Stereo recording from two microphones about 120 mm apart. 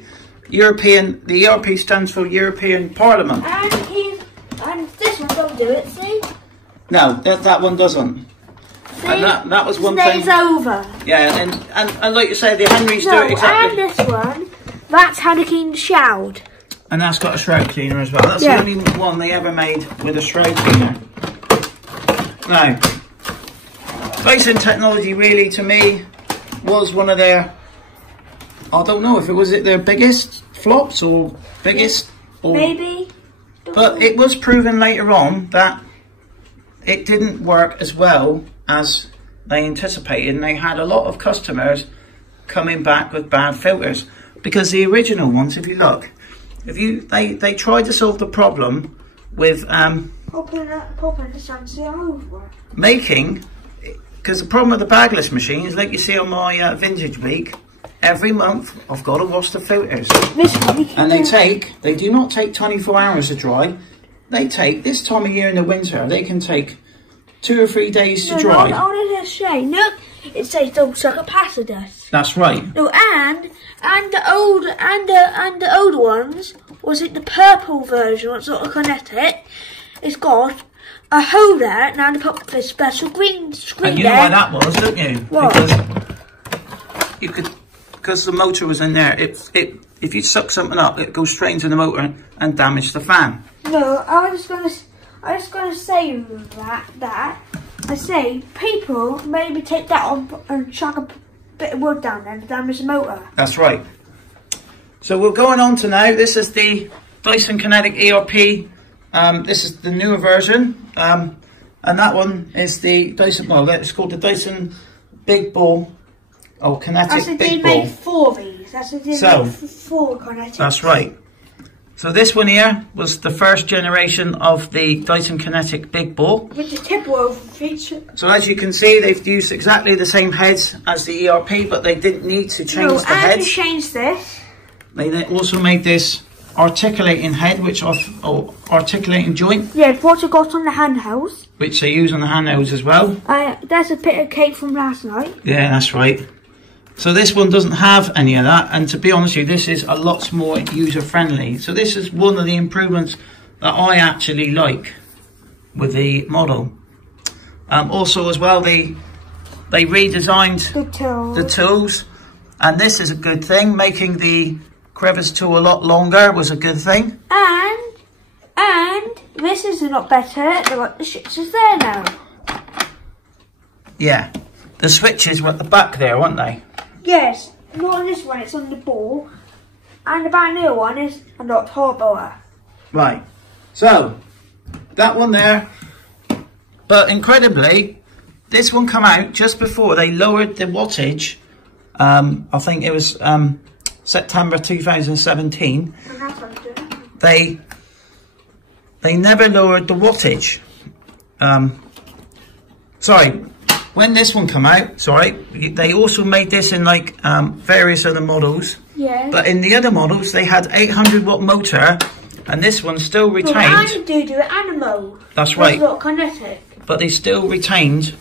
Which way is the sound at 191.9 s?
20° left (ahead or behind).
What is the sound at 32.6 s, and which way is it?
A woman's voice, 90° left.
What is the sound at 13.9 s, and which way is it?
A woman's voice, centre (ahead or behind).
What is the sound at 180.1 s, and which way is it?
A woman's voice, 25° right (ahead or behind).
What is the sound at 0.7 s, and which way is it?
Speech, 35° left (ahead or behind).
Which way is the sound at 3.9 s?
45° left (ahead or behind).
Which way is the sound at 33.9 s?
35° left (ahead or behind).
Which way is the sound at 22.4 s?
20° left (ahead or behind).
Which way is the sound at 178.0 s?
70° left (ahead or behind).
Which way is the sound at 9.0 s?
10° left (ahead or behind).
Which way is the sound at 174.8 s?
25° left (ahead or behind).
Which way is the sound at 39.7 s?
15° left (ahead or behind).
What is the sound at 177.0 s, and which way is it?
A woman's voice, 25° left (ahead or behind).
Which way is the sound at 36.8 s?
25° left (ahead or behind).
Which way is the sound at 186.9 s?
35° left (ahead or behind).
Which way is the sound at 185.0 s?
35° left (ahead or behind).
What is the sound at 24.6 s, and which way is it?
Speech, 25° left (ahead or behind).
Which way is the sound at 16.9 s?
15° left (ahead or behind).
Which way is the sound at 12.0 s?
15° left (ahead or behind).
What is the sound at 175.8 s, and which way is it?
Speech, 15° left (ahead or behind).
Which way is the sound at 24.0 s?
20° left (ahead or behind).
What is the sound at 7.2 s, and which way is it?
A man's voice, 40° left (ahead or behind).